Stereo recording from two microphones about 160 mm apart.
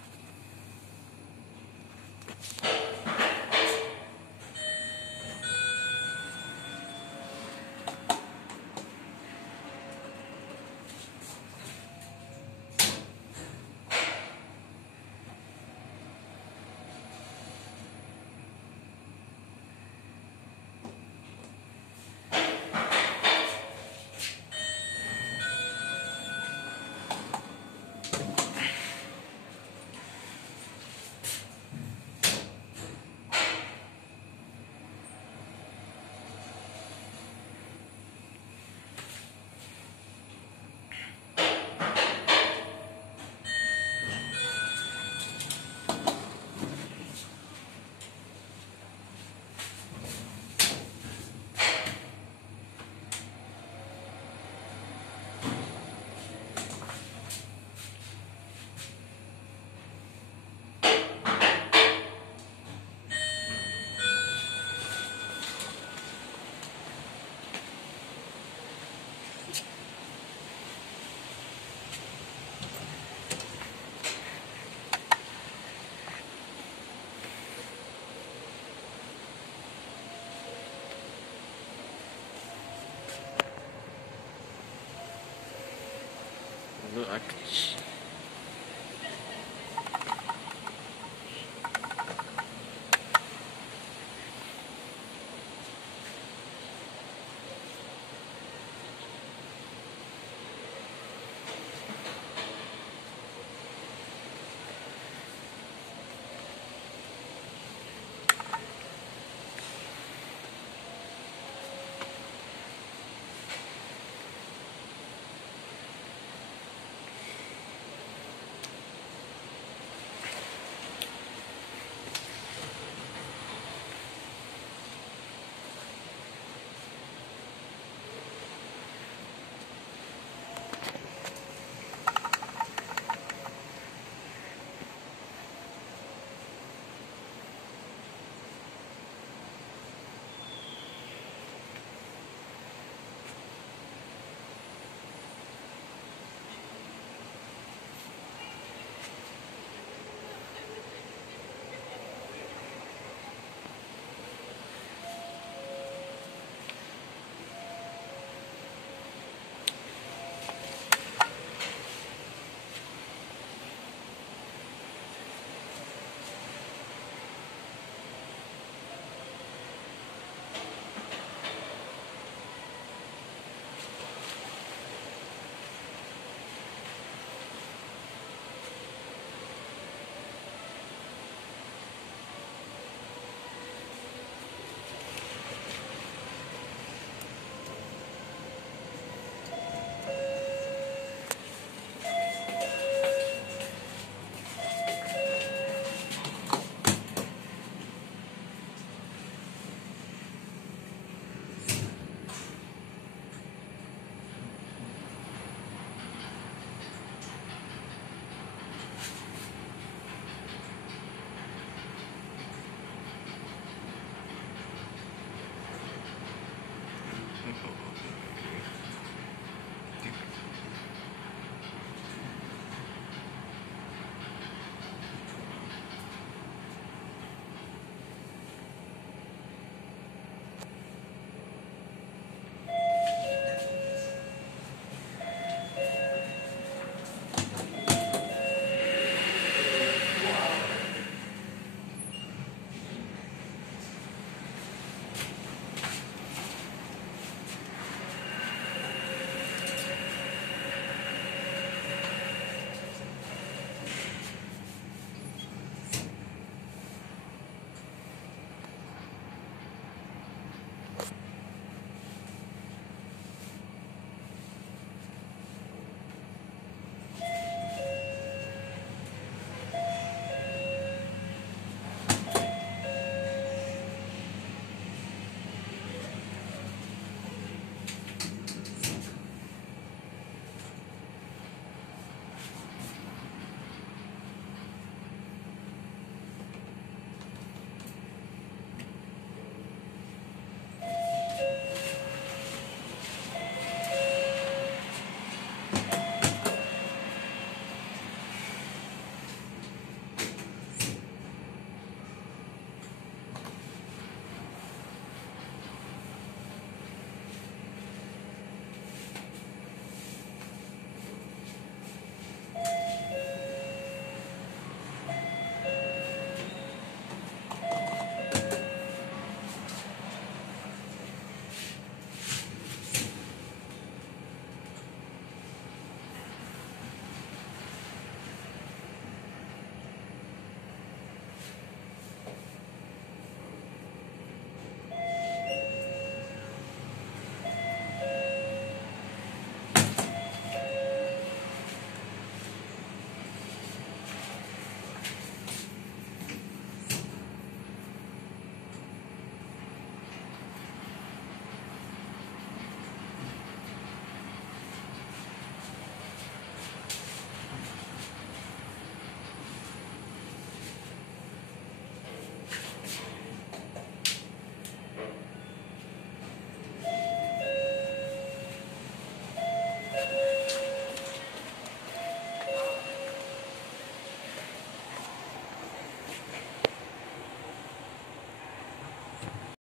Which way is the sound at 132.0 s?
30° right (ahead or behind).